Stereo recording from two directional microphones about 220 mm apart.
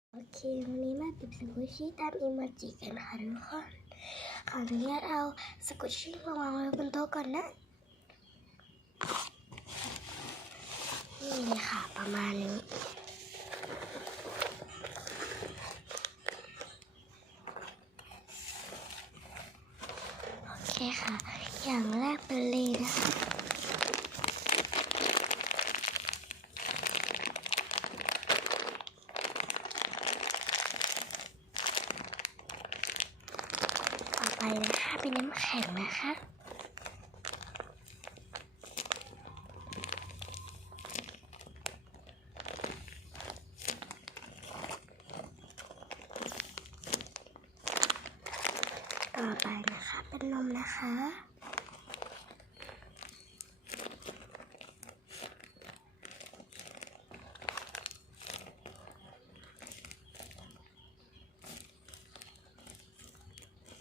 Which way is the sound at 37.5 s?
25° left (ahead or behind).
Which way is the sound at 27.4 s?
25° left (ahead or behind).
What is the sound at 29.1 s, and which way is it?
Crumpling, 30° left (ahead or behind).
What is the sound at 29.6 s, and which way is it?
Crumpling, 20° left (ahead or behind).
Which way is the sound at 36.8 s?
20° right (ahead or behind).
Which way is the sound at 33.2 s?
5° right (ahead or behind).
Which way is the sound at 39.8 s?
30° left (ahead or behind).